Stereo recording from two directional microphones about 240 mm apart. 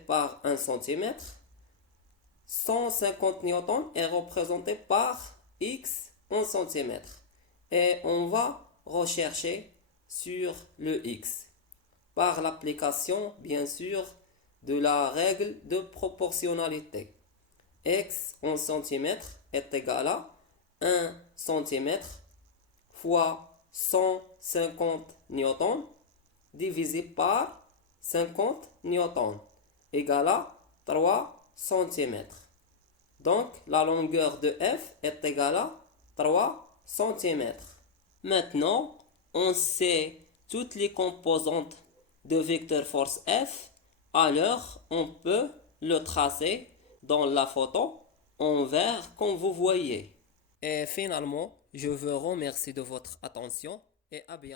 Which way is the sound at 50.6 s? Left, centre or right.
Left.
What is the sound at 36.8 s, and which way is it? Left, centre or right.
Speech, left.